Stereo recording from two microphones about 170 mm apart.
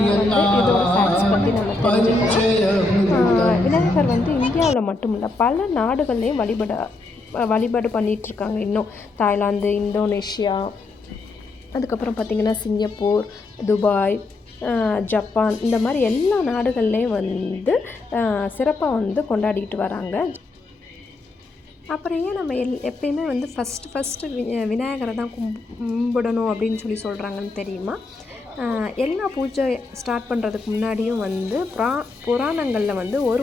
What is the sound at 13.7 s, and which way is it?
Speech, 10° left (ahead or behind).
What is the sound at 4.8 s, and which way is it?
Speech, 10° left (ahead or behind).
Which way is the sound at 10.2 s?
25° left (ahead or behind).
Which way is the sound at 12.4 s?
25° left (ahead or behind).